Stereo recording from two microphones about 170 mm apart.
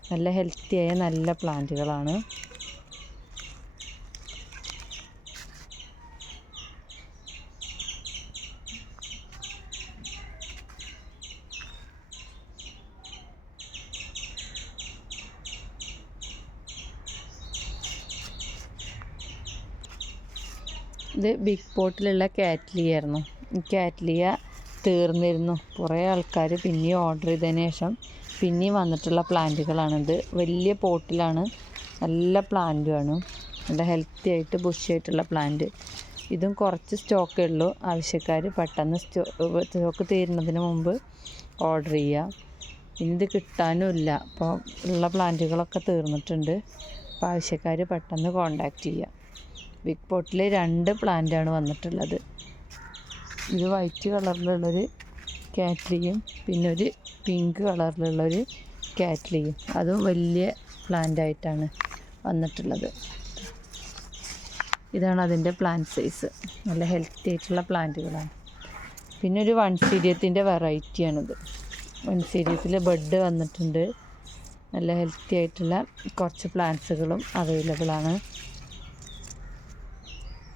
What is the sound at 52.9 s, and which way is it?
Bird, centre (ahead or behind).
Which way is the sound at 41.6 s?
5° right (ahead or behind).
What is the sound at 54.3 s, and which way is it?
Speech, 15° right (ahead or behind).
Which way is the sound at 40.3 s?
Centre (ahead or behind).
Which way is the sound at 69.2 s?
5° right (ahead or behind).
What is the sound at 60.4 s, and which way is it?
Speech, centre (ahead or behind).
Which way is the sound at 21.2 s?
5° right (ahead or behind).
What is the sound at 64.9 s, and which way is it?
Speech, centre (ahead or behind).